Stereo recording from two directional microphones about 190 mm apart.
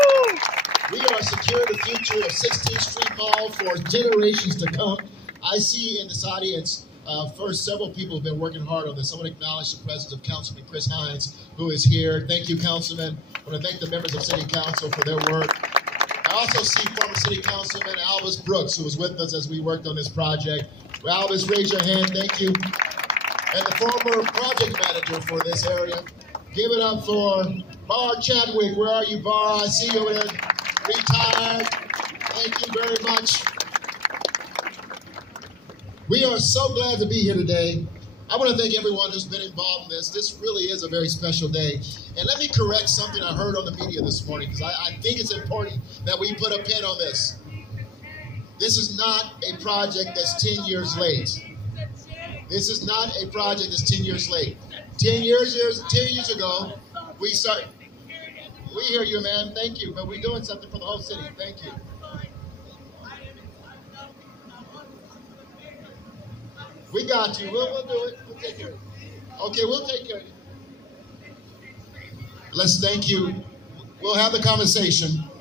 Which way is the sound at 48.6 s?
20° right (ahead or behind).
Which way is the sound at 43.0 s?
20° right (ahead or behind).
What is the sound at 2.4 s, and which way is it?
A man's voice, 30° right (ahead or behind).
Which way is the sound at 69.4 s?
15° right (ahead or behind).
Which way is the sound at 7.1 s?
30° right (ahead or behind).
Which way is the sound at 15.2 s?
30° right (ahead or behind).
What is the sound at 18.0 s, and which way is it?
A man's voice, 20° right (ahead or behind).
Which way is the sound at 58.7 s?
20° right (ahead or behind).